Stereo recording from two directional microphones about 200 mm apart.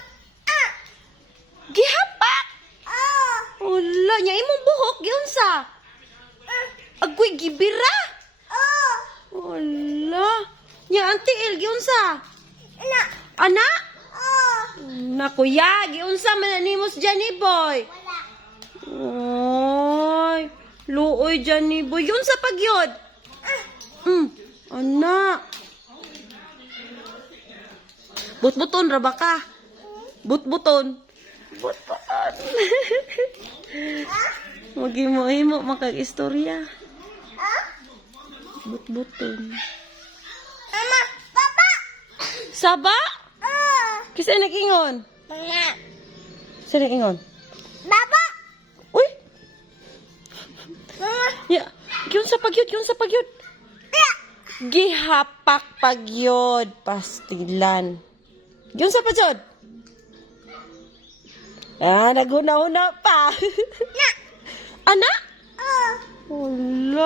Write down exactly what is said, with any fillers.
Gihapak? Wala, niya imong buhok, giunsa? Agoy, gibira? Wala. Niya, Auntie Il, giunsa? Ana. Ana? Nakuya, giunsa mananimos Johnny Boy? Wala. Ay, luoy Johnny Boy. Giunsa pag yun? Hmm, ana. But-buton, raba ka. But-buton. Buton. Magimo-himo makag-istorya. But-buton. Mama, baba. Saba? Kisa nag-ingon? Mama. Kisa nag-ingon? Baba. Uy. Mama. Ya, yun sa pagyod, yun sa pagyod. Gihapak pagyod, pastilan. Yun sa pagyod. Ah, naguna-una pa. Anak? Ah. Wala.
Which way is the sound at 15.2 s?
Centre (ahead or behind).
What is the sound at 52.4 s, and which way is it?
Speech, 5° left (ahead or behind).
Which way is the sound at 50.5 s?
10° left (ahead or behind).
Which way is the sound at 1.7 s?
Centre (ahead or behind).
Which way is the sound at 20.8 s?
Centre (ahead or behind).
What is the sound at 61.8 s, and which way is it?
A woman's voice, 30° left (ahead or behind).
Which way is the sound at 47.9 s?
5° left (ahead or behind).